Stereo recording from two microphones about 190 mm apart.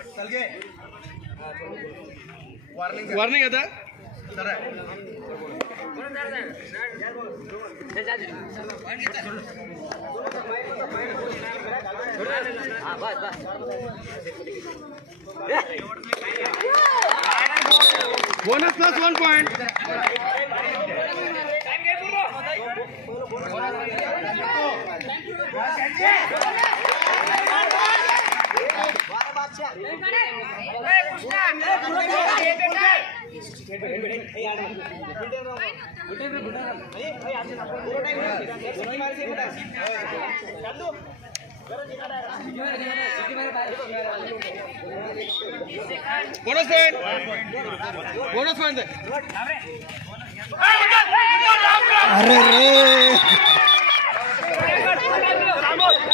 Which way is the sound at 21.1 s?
35° left (ahead or behind).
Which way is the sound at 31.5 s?
30° left (ahead or behind).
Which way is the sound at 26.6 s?
25° left (ahead or behind).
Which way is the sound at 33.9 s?
25° left (ahead or behind).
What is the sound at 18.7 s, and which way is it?
Speech, 50° right (ahead or behind).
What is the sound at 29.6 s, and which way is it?
Speech, 25° left (ahead or behind).